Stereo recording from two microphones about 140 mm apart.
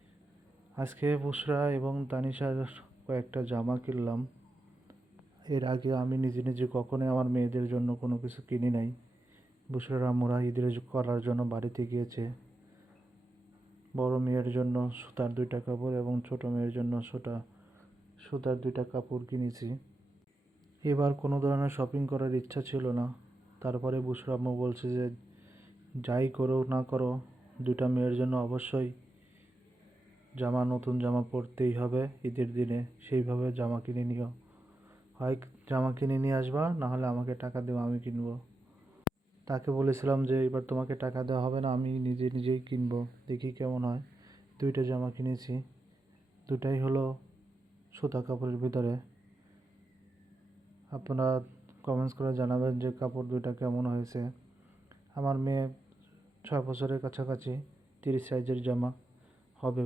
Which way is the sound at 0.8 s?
15° right (ahead or behind).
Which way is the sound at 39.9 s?
20° right (ahead or behind).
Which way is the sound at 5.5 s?
30° right (ahead or behind).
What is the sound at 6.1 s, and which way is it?
Speech, 15° right (ahead or behind).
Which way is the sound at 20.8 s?
25° right (ahead or behind).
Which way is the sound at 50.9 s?
20° right (ahead or behind).